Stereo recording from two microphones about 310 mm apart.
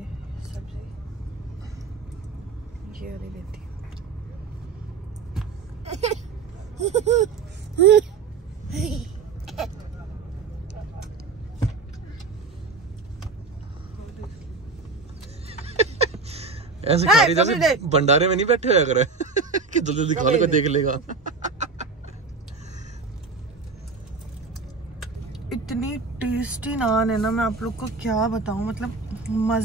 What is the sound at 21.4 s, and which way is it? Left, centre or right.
Chicken, right.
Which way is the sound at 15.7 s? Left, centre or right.
Centre.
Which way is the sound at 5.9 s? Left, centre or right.
Right.